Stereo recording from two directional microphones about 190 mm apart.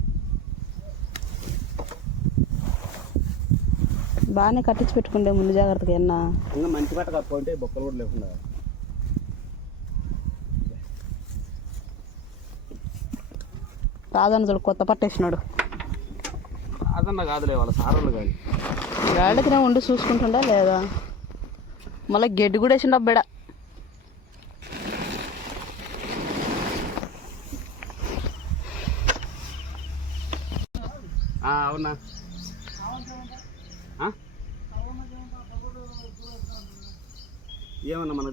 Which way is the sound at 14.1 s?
35° left (ahead or behind).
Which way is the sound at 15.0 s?
5° left (ahead or behind).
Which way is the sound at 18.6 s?
10° left (ahead or behind).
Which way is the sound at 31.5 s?
50° right (ahead or behind).